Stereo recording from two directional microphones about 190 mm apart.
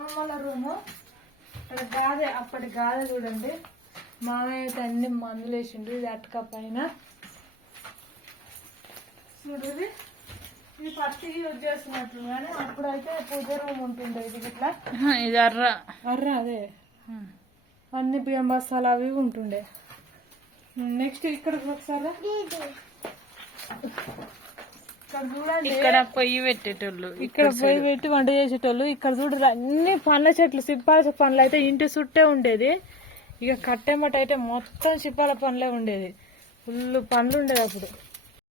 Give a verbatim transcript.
వాళ్ళ రూము ఇక్కడ గాదె, అప్పటి గాదె చూడండి. మామయ్య అయితే అన్ని మందులు వేసిండు. ఇది అటక పైన చూడు, ఇది పత్తికి యూజ్ చేస్తున్నట్టు. కానీ అప్పుడైతే పూజ రూమ్ ఉంటుండే. ఇది ఇట్లా ఇది అర్ర అర్ర అదే అన్ని బియ్యం బస్తాలు అవి ఉంటుండే. నెక్స్ట్ ఇక్కడికి ఒకసారి ఇక్కడ చూడండి, ఇక్కడ పొయ్యి పెట్టేటోళ్ళు, ఇక్కడ పొయ్యి పెట్టి వంట చేసేటోళ్ళు. ఇక్కడ చూడరు అన్ని పండ్ల చెట్లు, సిప్పాల పండ్లు అయితే ఇంటి చుట్టే ఉండేది. ఇక కట్టెమట అయితే మొత్తం సిప్పాల పండ్లే ఉండేది. ఫుల్ పండ్లు ఉండేది అప్పుడు.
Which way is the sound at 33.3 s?
55° left (ahead or behind).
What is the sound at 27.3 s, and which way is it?
Speech, 45° left (ahead or behind).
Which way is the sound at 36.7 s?
65° left (ahead or behind).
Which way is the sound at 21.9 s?
35° right (ahead or behind).